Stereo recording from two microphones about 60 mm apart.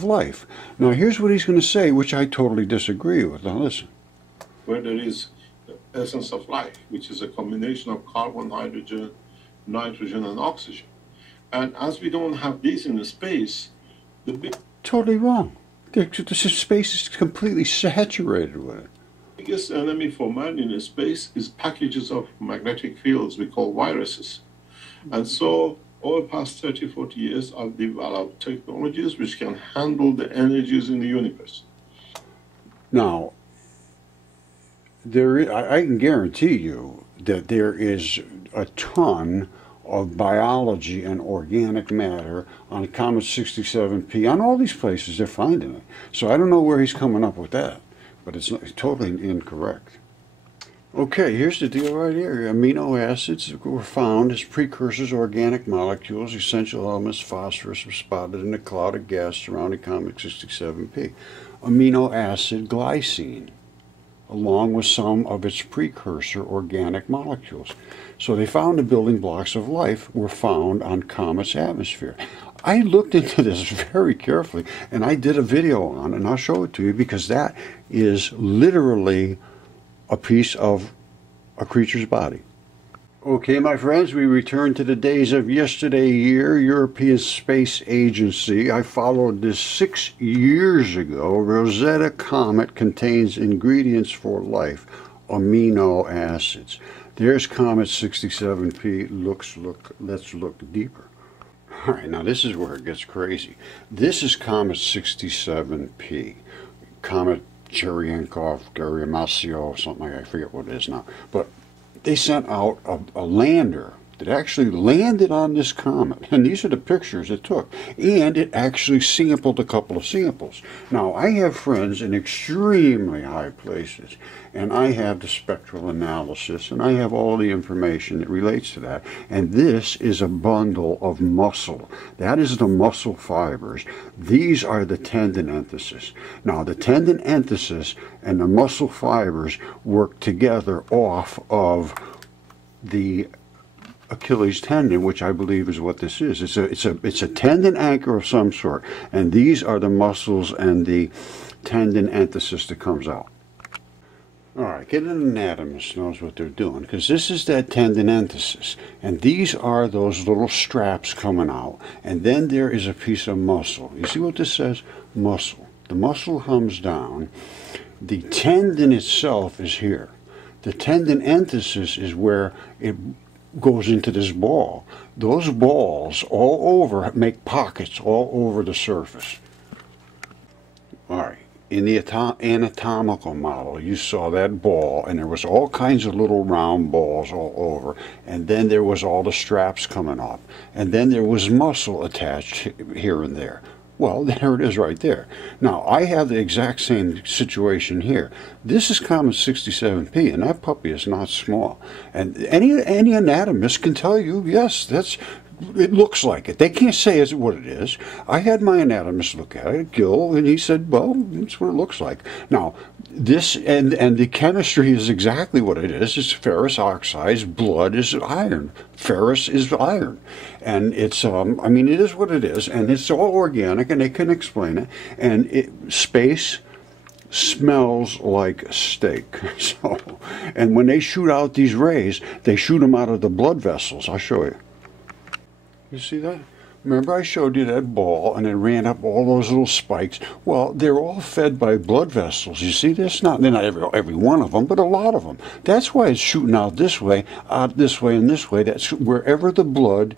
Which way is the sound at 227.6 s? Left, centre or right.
Centre.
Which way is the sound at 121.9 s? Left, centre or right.
Centre.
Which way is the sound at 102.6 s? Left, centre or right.
Centre.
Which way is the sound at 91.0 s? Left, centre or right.
Centre.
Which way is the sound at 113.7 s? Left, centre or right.
Centre.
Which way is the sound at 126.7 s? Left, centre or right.
Centre.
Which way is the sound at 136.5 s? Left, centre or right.
Centre.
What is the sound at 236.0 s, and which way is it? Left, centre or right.
Speech, centre.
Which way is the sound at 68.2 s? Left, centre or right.
Centre.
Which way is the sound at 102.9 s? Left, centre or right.
Centre.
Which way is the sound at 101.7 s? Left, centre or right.
Centre.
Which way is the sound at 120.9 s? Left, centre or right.
Centre.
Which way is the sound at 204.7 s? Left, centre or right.
Centre.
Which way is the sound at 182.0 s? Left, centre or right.
Centre.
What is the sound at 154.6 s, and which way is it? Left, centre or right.
Speech, centre.